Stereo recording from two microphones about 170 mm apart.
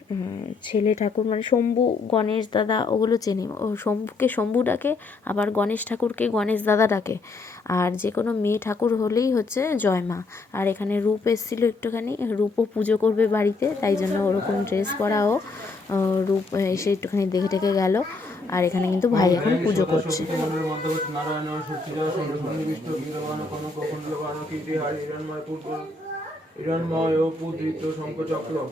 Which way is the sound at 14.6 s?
15° left (ahead or behind).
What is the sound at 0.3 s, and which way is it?
Speech, 30° left (ahead or behind).